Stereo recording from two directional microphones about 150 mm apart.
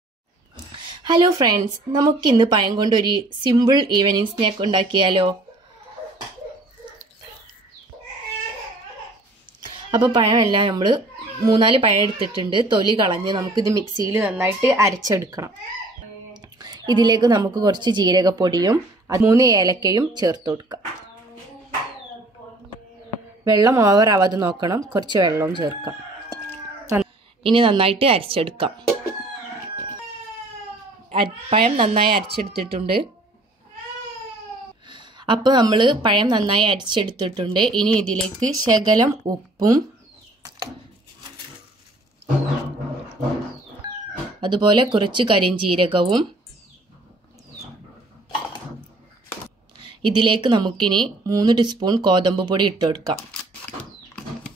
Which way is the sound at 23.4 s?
25° right (ahead or behind).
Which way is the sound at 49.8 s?
35° right (ahead or behind).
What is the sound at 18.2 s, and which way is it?
A woman's voice, 25° right (ahead or behind).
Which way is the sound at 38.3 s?
25° right (ahead or behind).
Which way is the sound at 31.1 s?
40° right (ahead or behind).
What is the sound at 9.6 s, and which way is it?
A woman's voice, 30° right (ahead or behind).